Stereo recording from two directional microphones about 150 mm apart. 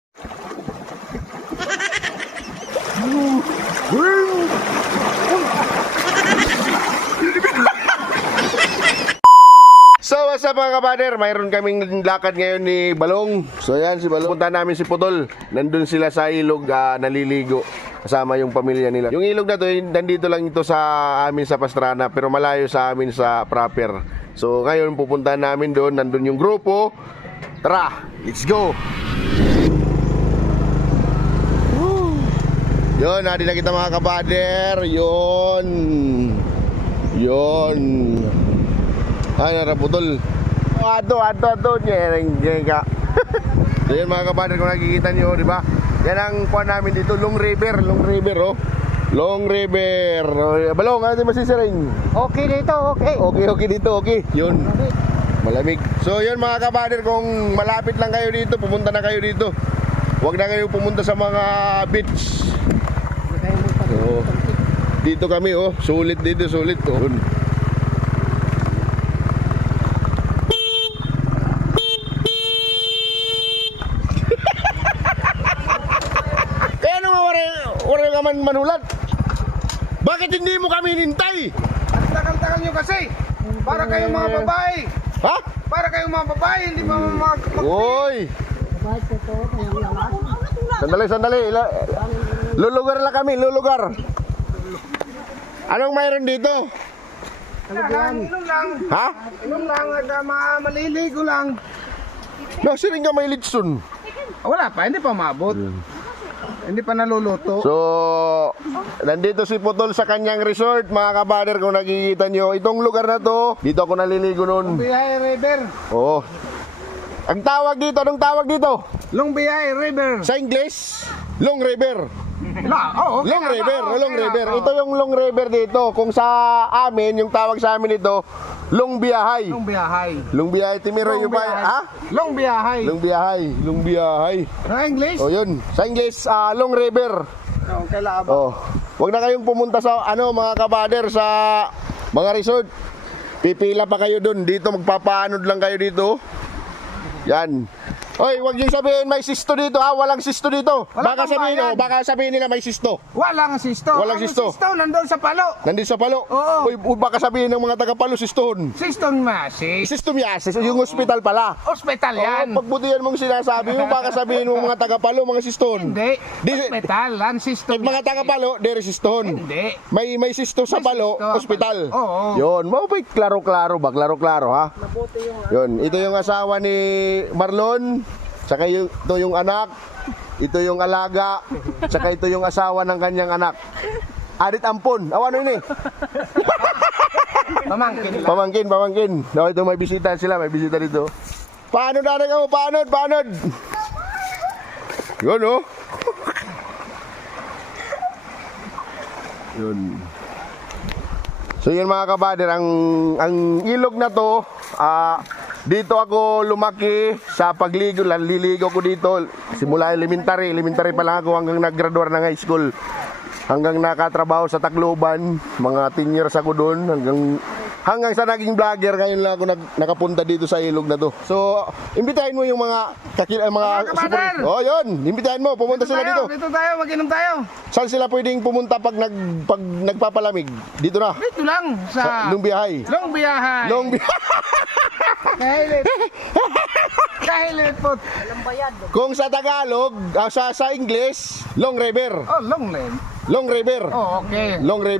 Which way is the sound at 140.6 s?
10° right (ahead or behind).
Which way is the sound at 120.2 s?
70° right (ahead or behind).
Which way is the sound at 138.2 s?
25° right (ahead or behind).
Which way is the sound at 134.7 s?
35° left (ahead or behind).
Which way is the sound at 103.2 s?
40° right (ahead or behind).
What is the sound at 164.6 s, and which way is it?
Speech, 50° right (ahead or behind).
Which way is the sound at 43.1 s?
20° right (ahead or behind).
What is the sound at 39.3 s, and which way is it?
Speech, 40° right (ahead or behind).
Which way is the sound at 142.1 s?
25° right (ahead or behind).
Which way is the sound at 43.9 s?
40° right (ahead or behind).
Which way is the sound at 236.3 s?
50° right (ahead or behind).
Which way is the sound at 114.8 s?
35° left (ahead or behind).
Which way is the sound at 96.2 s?
65° right (ahead or behind).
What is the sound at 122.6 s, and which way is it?
A man's voice, 10° right (ahead or behind).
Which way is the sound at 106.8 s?
25° right (ahead or behind).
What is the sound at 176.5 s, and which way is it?
A man's voice, 40° right (ahead or behind).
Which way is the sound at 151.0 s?
50° right (ahead or behind).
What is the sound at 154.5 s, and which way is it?
Speech, 15° right (ahead or behind).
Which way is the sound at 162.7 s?
30° right (ahead or behind).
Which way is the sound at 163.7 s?
Centre (ahead or behind).